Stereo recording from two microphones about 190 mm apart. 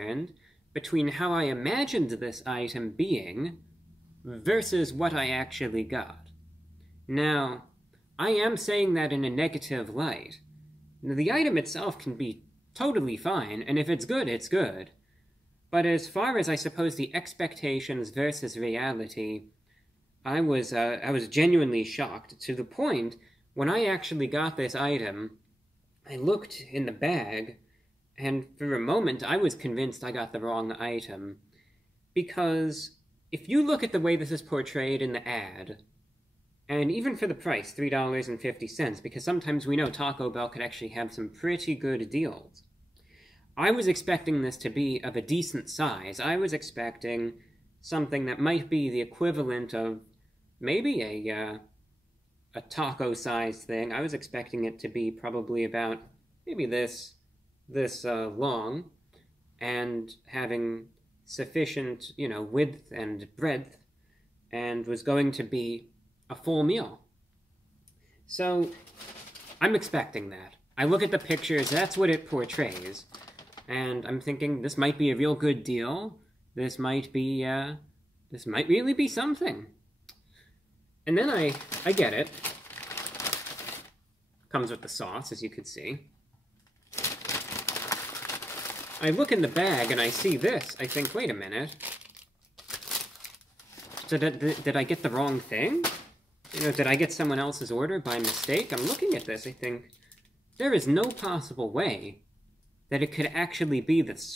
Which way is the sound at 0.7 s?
Centre (ahead or behind).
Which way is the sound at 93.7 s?
15° left (ahead or behind).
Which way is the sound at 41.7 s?
Centre (ahead or behind).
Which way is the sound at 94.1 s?
Centre (ahead or behind).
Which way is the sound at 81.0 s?
5° left (ahead or behind).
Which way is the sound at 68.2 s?
5° left (ahead or behind).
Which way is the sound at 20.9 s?
Centre (ahead or behind).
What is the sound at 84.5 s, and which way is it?
Speech, centre (ahead or behind).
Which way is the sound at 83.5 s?
15° left (ahead or behind).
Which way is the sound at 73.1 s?
20° left (ahead or behind).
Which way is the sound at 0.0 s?
Centre (ahead or behind).